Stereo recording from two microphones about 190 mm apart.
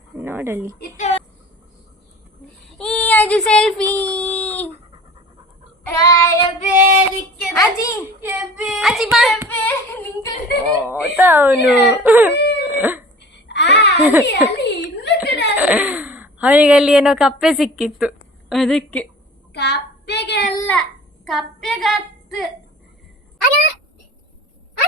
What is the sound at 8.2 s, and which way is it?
Speech, 10° right (ahead or behind).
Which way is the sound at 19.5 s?
60° left (ahead or behind).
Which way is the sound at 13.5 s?
60° left (ahead or behind).